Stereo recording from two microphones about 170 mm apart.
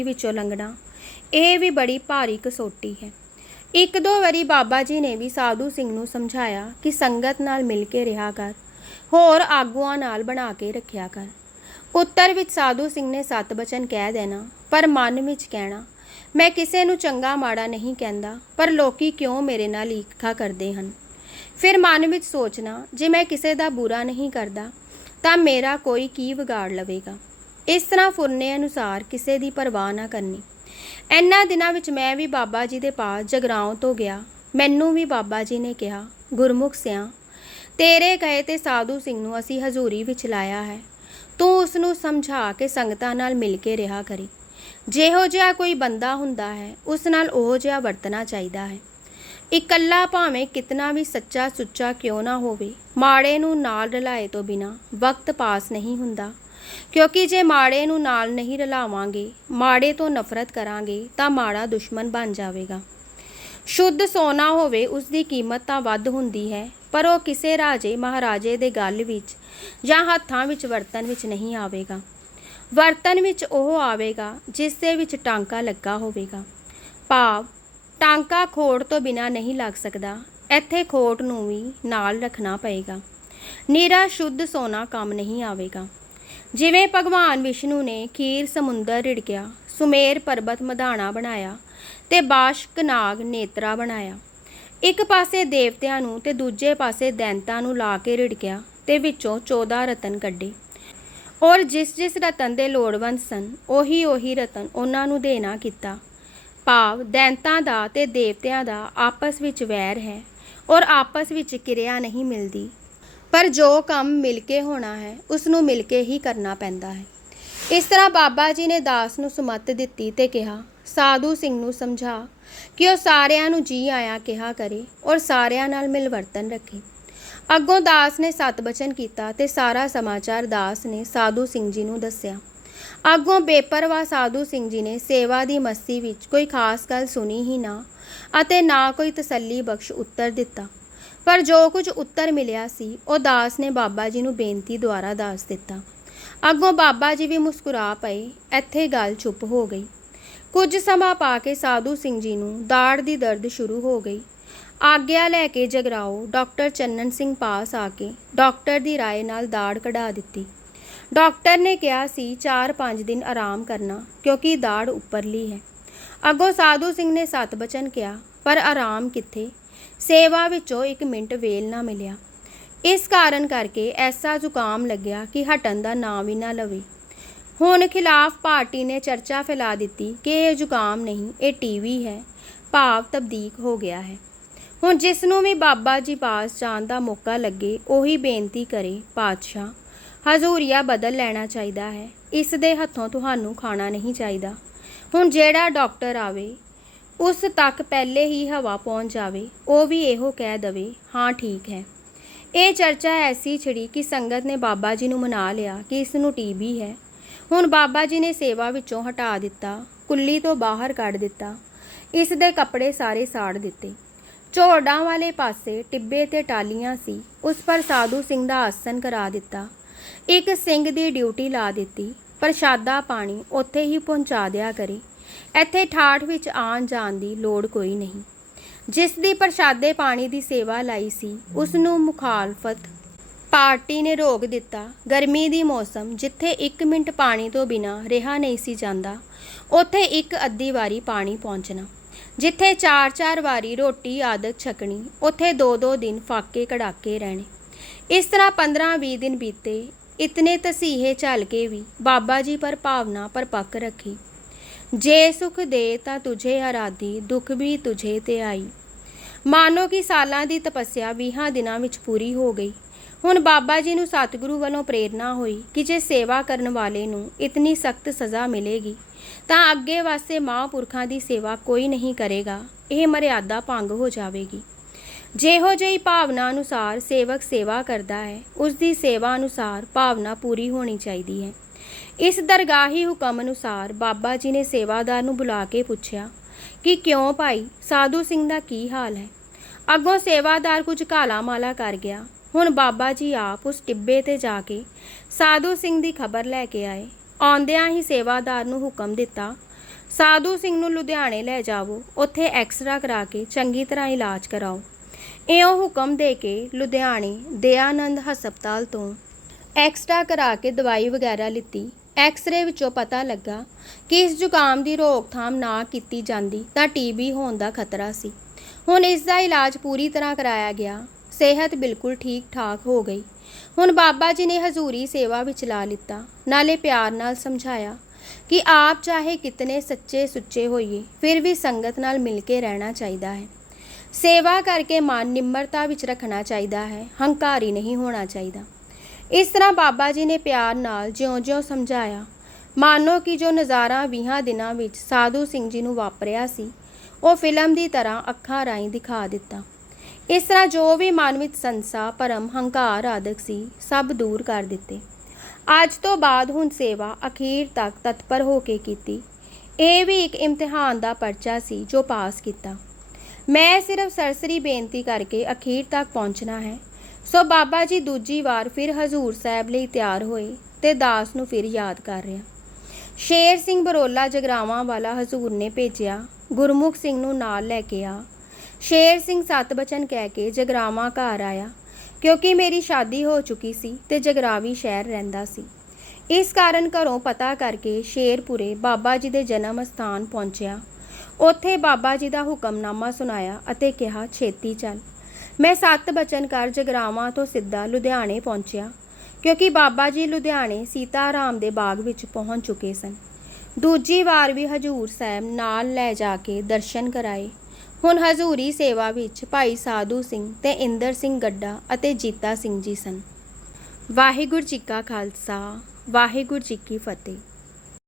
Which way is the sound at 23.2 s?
5° right (ahead or behind).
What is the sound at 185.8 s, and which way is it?
A woman's voice, 5° left (ahead or behind).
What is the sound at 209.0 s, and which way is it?
A woman's voice, centre (ahead or behind).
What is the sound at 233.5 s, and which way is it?
A woman's voice, 10° left (ahead or behind).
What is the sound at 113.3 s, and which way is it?
Speech, centre (ahead or behind).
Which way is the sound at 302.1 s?
5° left (ahead or behind).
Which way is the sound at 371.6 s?
5° left (ahead or behind).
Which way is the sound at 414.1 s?
5° left (ahead or behind).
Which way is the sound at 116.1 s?
5° right (ahead or behind).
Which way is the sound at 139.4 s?
Centre (ahead or behind).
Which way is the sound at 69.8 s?
Centre (ahead or behind).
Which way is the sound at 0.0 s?
5° left (ahead or behind).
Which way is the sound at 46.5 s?
Centre (ahead or behind).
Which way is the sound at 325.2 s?
Centre (ahead or behind).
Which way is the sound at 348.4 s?
5° left (ahead or behind).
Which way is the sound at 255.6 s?
5° left (ahead or behind).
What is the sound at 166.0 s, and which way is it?
A woman's voice, 5° left (ahead or behind).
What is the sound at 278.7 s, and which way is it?
A woman's voice, 10° left (ahead or behind).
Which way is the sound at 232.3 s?
5° right (ahead or behind).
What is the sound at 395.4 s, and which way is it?
A woman's voice, 10° left (ahead or behind).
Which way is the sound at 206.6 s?
Centre (ahead or behind).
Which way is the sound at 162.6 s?
5° left (ahead or behind).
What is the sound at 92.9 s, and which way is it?
A woman's voice, centre (ahead or behind).